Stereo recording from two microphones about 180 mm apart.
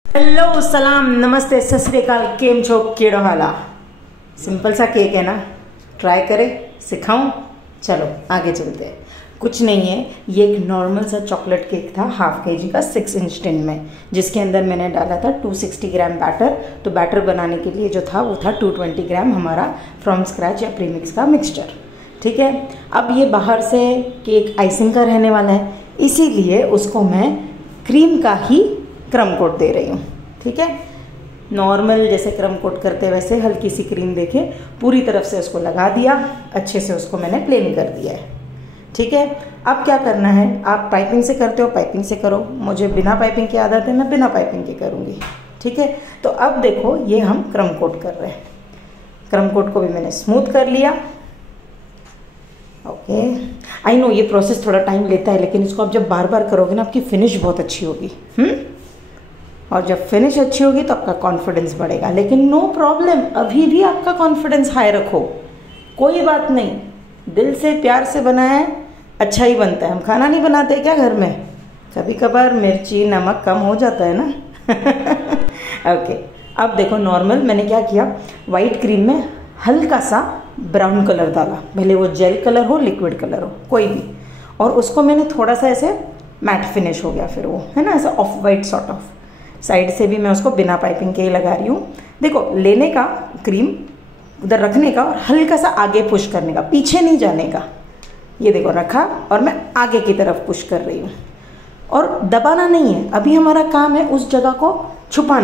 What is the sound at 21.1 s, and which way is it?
A woman's voice, 10° left (ahead or behind).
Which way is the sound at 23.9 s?
30° right (ahead or behind).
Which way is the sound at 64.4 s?
Centre (ahead or behind).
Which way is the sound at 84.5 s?
Centre (ahead or behind).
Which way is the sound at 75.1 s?
10° left (ahead or behind).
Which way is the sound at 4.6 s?
15° left (ahead or behind).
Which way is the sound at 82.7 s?
5° left (ahead or behind).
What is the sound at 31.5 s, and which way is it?
A woman's voice, 10° left (ahead or behind).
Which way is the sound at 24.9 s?
25° left (ahead or behind).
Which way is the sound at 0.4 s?
20° left (ahead or behind).